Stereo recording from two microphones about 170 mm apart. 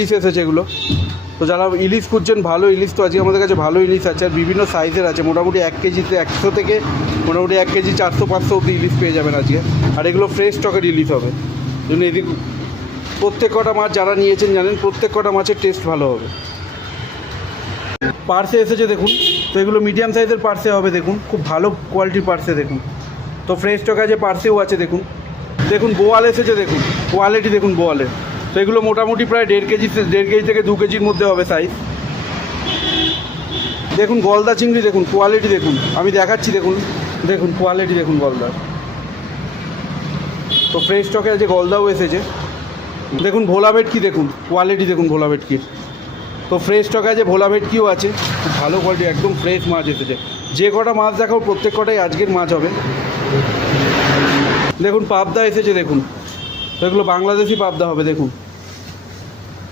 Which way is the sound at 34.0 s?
15° left (ahead or behind).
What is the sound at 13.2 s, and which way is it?
A man's voice, 25° left (ahead or behind).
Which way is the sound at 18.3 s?
25° left (ahead or behind).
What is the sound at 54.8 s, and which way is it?
A man's voice, 30° left (ahead or behind).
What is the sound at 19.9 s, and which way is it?
A man's voice, 20° left (ahead or behind).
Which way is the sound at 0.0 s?
20° left (ahead or behind).